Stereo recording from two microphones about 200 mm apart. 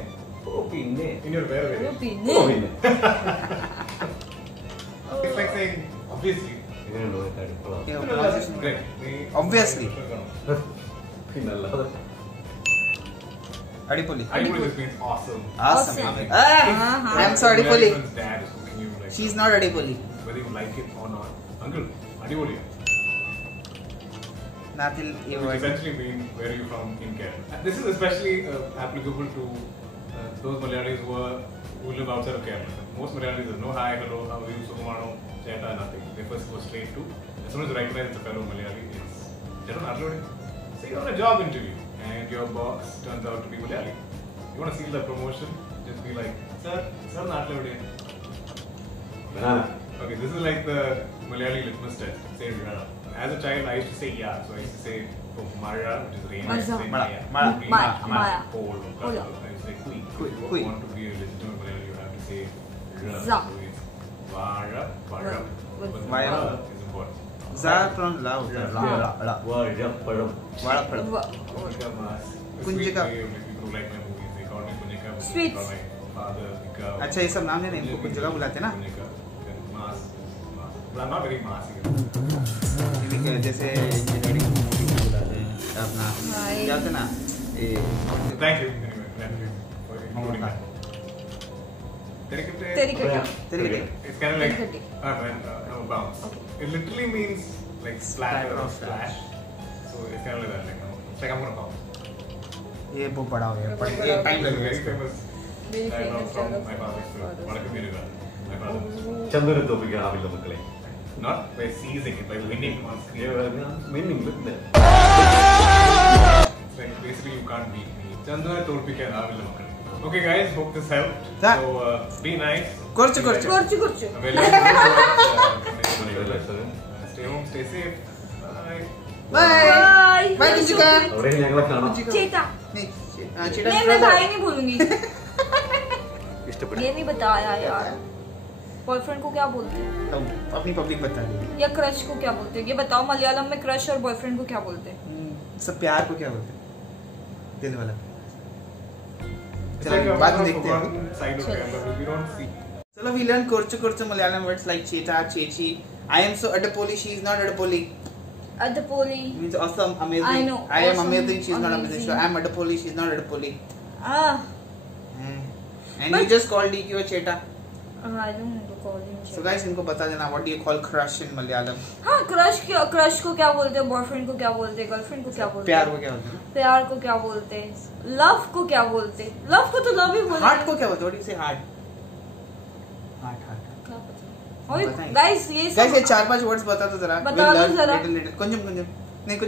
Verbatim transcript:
പിന്നെ ഇനിയൊരു വേറെ പേര് പിന്നെ പിന്നെ it's like saying obviously obviously പിന്നല്ലാതെ അടിപൊളി അടിപൊളി means awesome awesome I am so അടിപൊളി she is not അടിപൊളി whether you like it or not uncle അടിപൊളി Nathil essentially mean where are you from in Kerala. This is especially uh, applicable to uh, those Malayalis who are who live outside of Kerala. Most Malayalis there's no hi, hello, how are you, Sukumano, Cheta, nothing. They first go straight to, as soon as you recognize it's a fellow Malayali, it's they don't upload it. Say you're on a job interview and your boss turns out to be Malayali. You want to seal the promotion, just be like, sir, sir, not uploaded. Banana. Okay, this is like the Malayali litmus test. Say banana. As a child, I used to say yeah, so I used to say for Mara, which is rain, I used to say Maya, Maya, Maya, Pol, I used to say Kui. If you want to be a legitimate Malayali, you have to say Ra, so it's Vara, Vara, but Maya is important. Za from love, La, La, Vara, Param, Vara, Param. Kunjika Mas. Kunjika. If people like my movies, they call me Kunjika. Sweet. They call my father Ika. अच्छा ये सब नाम नहीं इनको कुंजका बुलाते ना? Kunjika. Mas. But I'm not very massy. जैसे engineering movie को बुलाते हैं अपना जाते ना ये thank you thank you for including that तेरिकटे तेरिकटे तेरिकटे it's kind of like no bounce it literally means like splatter और splash so it's kind of like that like check out bounce ये बहुत बड़ा हो गया पर ये टाइम लगेगा very famous dialogue from my father Vanakkam मेरुगा my father Chandra topic ആവില്ല മക്കളെ not by seizing it, by winning on screen. Yeah, winning, look there. Like basically you can't beat me. Chandra torpike avilla makkale. Okay guys, hope this helped. So uh, be nice. Korchu korchu. Korchu korchu. Stay home, stay safe. Bye. Bye. Bye Kunjika. Already ഞങ്ങളെ കാണാം. Cheta. हां Cheta. मैं भाई नहीं बोलूंगी. ये नहीं बताया यार. बॉयफ्रेंड को क्या बोलते हैं? अपनी पब्लिक बता दे। या क्रश को क्या बोलते हैं? ये बताओ मलयालम में क्रश और बॉयफ्रेंड को क्या बोलते हैं? सब प्यार को क्या बोलते हैं? दिल वाला। चलो बाद में देखते हैं। चलो we learn kurchu kurchu Malayalam words like cheta, chechi. I am so adapoli, she is not adapoli. Adapoli means awesome, amazing. I know. I am amazing, she is not amazing. So I am adapoli, she is not adapoli. Ah. And you just called D Q a cheta. Uh, I don't know to call him. So guys, इनको बता देना what do you call crush in Malayalam? हाँ crush क्या crush को क्या बोलते हैं, boyfriend को क्या बोलते हैं, girlfriend को क्या बोलते हैं, प्यार को क्या बोलते हैं, प्यार को क्या बोलते हैं, love को क्या बोलते हैं, love को तो love ही बोलते हैं, heart को क्या बोलते हैं, what do you say heart? heart heart क्या पता? और guys ये guys ये चार पांच words बता दो जरा, बता दो जरा, कुंजम कुंजम नहीं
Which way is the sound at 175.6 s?
10° left (ahead or behind).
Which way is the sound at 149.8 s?
15° left (ahead or behind).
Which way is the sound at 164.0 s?
10° right (ahead or behind).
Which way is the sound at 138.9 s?
5° right (ahead or behind).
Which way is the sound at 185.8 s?
15° left (ahead or behind).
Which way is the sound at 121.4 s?
15° left (ahead or behind).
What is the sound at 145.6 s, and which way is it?
Speech, 15° left (ahead or behind).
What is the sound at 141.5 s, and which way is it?
A woman's voice, 10° right (ahead or behind).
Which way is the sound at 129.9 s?
10° right (ahead or behind).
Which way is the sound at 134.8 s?
15° left (ahead or behind).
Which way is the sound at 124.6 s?
15° left (ahead or behind).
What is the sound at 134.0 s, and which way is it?
A woman's voice, 10° right (ahead or behind).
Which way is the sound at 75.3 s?
10° right (ahead or behind).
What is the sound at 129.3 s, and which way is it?
Speech, 15° left (ahead or behind).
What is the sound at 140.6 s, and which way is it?
Speech, 10° left (ahead or behind).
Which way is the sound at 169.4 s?
15° left (ahead or behind).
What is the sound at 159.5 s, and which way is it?
Speech, 10° left (ahead or behind).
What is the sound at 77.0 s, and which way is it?
Speech, 10° left (ahead or behind).